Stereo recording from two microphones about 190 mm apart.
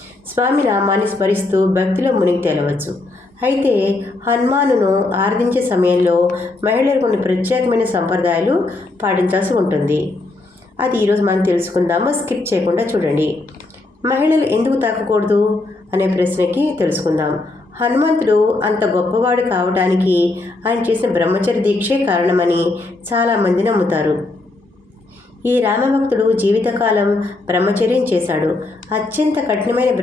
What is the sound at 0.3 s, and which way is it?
A woman's voice, 10° right (ahead or behind).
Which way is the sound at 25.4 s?
10° right (ahead or behind).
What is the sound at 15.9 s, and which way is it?
A woman's voice, 10° right (ahead or behind).